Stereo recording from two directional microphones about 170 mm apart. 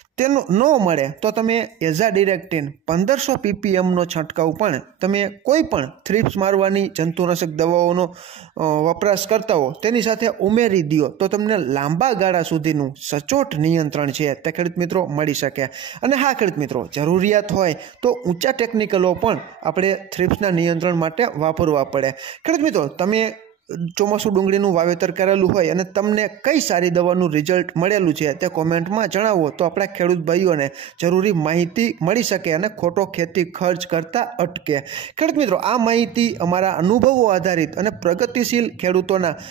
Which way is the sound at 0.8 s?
35° right (ahead or behind).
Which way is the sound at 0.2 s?
50° right (ahead or behind).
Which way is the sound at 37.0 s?
50° right (ahead or behind).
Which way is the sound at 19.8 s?
35° right (ahead or behind).